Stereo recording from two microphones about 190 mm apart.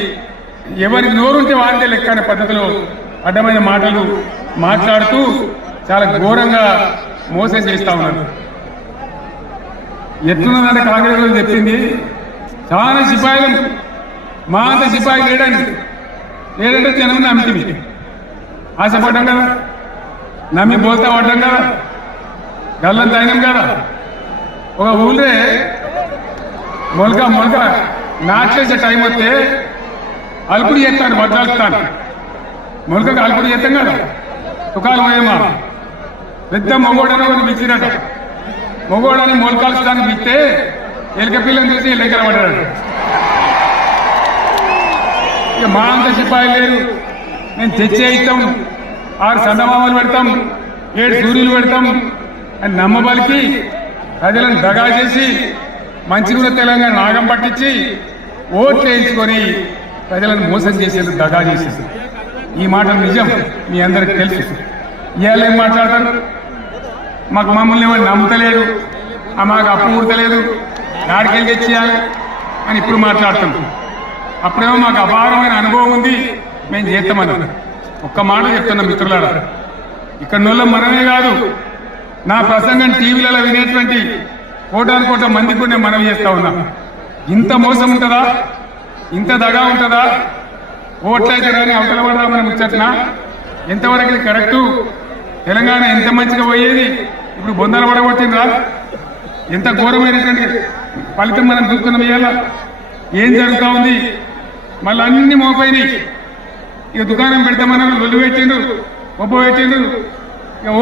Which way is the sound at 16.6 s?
5° left (ahead or behind).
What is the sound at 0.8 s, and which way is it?
A man's voice, centre (ahead or behind).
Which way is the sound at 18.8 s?
5° left (ahead or behind).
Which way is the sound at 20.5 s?
5° left (ahead or behind).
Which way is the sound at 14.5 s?
Centre (ahead or behind).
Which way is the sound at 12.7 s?
5° left (ahead or behind).